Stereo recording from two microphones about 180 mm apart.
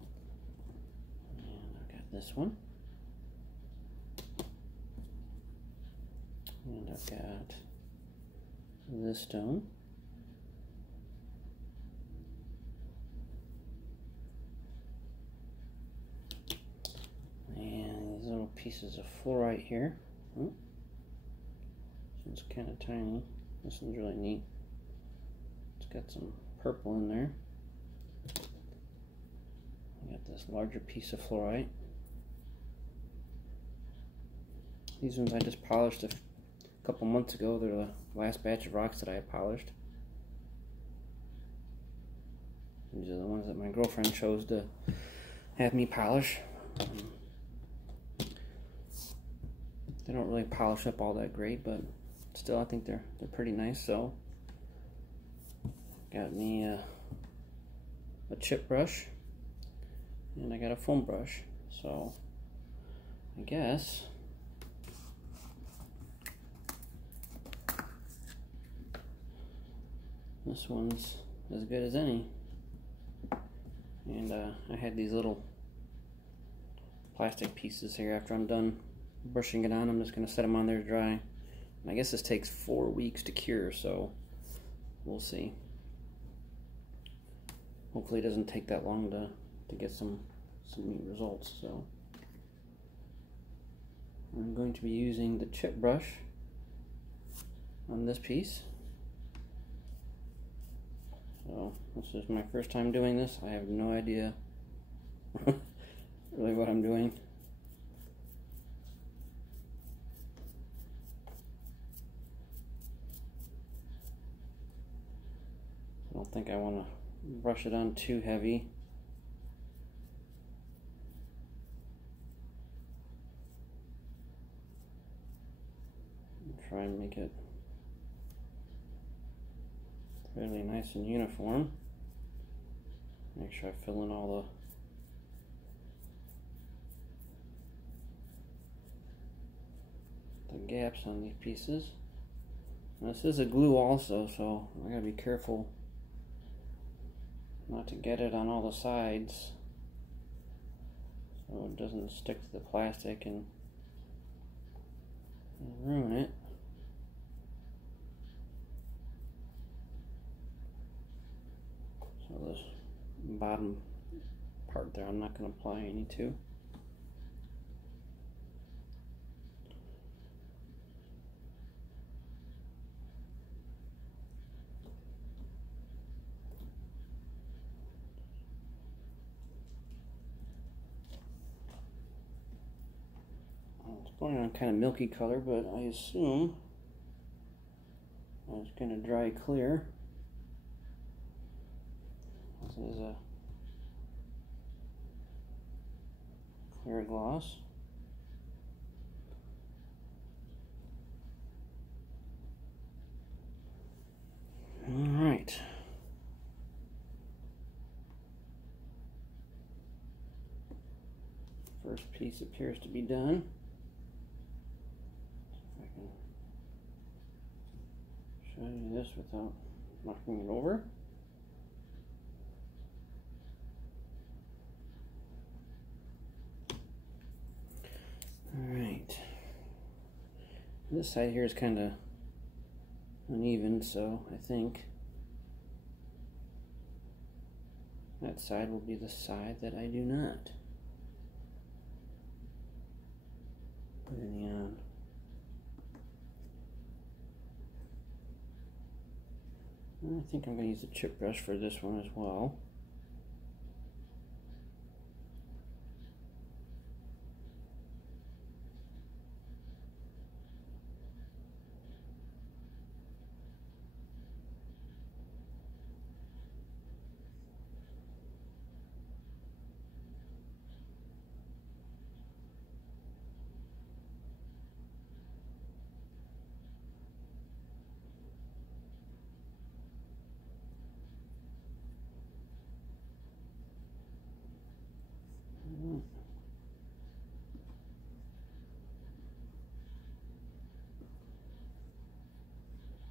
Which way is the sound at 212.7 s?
10° right (ahead or behind).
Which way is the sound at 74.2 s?
45° left (ahead or behind).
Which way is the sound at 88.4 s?
45° left (ahead or behind).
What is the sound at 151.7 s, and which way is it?
Speech, 45° left (ahead or behind).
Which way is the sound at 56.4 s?
50° left (ahead or behind).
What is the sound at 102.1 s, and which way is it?
Speech, 50° left (ahead or behind).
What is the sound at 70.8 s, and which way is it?
Speech, 60° left (ahead or behind).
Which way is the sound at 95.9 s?
15° right (ahead or behind).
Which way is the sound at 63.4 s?
50° left (ahead or behind).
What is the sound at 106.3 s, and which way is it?
Speech, 50° left (ahead or behind).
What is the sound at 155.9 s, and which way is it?
Speech, 45° left (ahead or behind).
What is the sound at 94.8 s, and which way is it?
Speech, 45° left (ahead or behind).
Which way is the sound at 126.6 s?
50° left (ahead or behind).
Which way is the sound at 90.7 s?
15° right (ahead or behind).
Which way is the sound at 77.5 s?
50° left (ahead or behind).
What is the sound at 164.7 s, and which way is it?
Speech, 45° left (ahead or behind).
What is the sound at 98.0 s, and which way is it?
Speech, 50° left (ahead or behind).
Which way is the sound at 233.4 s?
50° left (ahead or behind).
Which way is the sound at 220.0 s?
45° left (ahead or behind).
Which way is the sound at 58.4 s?
55° left (ahead or behind).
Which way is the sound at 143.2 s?
50° left (ahead or behind).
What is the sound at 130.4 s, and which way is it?
Speech, 45° left (ahead or behind).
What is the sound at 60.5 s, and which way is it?
Speech, 50° left (ahead or behind).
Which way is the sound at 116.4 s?
45° left (ahead or behind).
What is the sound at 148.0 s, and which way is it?
Speech, 45° left (ahead or behind).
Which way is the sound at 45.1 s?
50° left (ahead or behind).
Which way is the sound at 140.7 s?
50° left (ahead or behind).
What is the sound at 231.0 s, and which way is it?
Speech, 50° left (ahead or behind).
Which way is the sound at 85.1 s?
50° left (ahead or behind).